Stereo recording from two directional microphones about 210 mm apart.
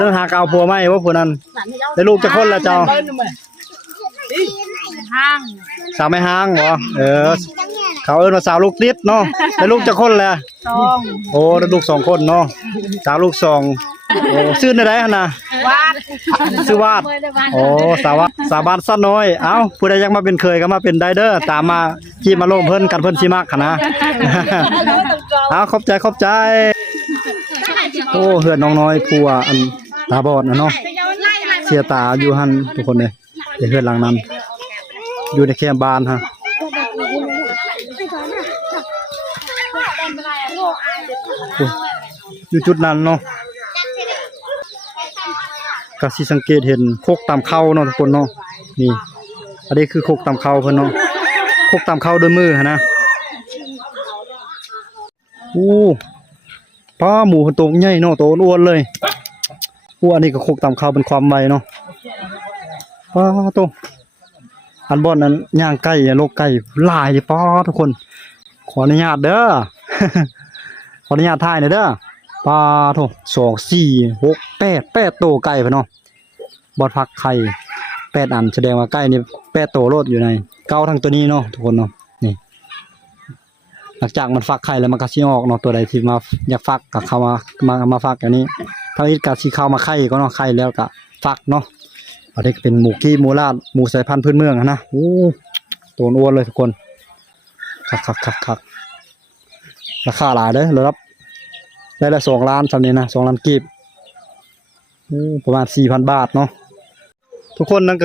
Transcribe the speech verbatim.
หาเกาผัวไหมว่าผัวนั้นได้ลูกจะคนละเจ้าสาวไม่ห้างเหรอเออเขาเอิ้นว่าสาวลูกติดเนาะได้ลูกจะคนแล้วโอ้ได้ลูกสองคนเนาะสาวลูกสองโอ้ชื่ออะไรนะวาดชื่อวาดโอ้สาวสาวบ้านสั้นน้อยเอ้าผู้ใดยังมาเป็นเคยก็มาเป็นไดเดอร์ตามมาขี่มาลงเพิ่นกันเพิ่นชิมักนะเอ้าขอบใจขอบใจโอ้เหือดน้องน้อยผัวอันตาบอดนะเนาะเสียตาอยู่หันทุกคนเลยเหือดหลังนั้นอยู่ในแคมป์บ้านฮะอยู่จุดนั้นเนาะก็สิสังเกตเห็นโคกตามเข้าเนาะทุกคนเนาะนี่อันนี้คือโคกตามเข้าเพิ่นเนาะโคกตามเข้าด้วยมือนะอู้ป้าหมูโตใหญ่เนาะโตอ้วนเลยอู้อันนี้ก็โคกตามเข้าเป็นความไวเนาะป้าโตอันบอนนั้นย่างไก่โลกไก่ลายป้าทุกคนขออนุญาตเด้อขออนุญาตถ่ายหน่อยเด้อปลาโถสองสี่หกแปดแปดโตไก่พะเนาะบอดพักไข่แปดอันแสดงว่าไก่นี่แปดโตโลดอยู่ในเก้าทั้งตัวนี้เนาะทุกคนเนาะนี่หลังจากมันฟักไข่แล้วมันก็สิออกเนาะตัวใดที่มาอยากฟักกับเข้ามามามาฟักอย่างนี้ถ้าอีกกะสิเข้ามาไข่ก็เนาะไข่แล้วก็ฟักเนาะอันนี้เป็นหมูกี้หมูลาดหมูสายพันธุ์พื้นเมืองนะโอ้ตัวอ้วนเลยทุกคนคักคักคักคักราคาหลายเด้อเลยครับได้ละสองล้านสำนี้นะสองล้านกีบประมาณสี่พันบาทเนาะทุกคนนั่น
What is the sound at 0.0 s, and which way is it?
Speech, 10° left (ahead or behind).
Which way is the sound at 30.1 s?
15° right (ahead or behind).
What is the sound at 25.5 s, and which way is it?
Speech, 10° right (ahead or behind).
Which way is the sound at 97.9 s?
15° right (ahead or behind).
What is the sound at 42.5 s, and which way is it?
Speech, 10° right (ahead or behind).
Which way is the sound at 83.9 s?
25° right (ahead or behind).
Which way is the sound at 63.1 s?
10° right (ahead or behind).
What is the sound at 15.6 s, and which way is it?
Speech, 10° right (ahead or behind).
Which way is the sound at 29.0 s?
40° right (ahead or behind).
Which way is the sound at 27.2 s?
50° right (ahead or behind).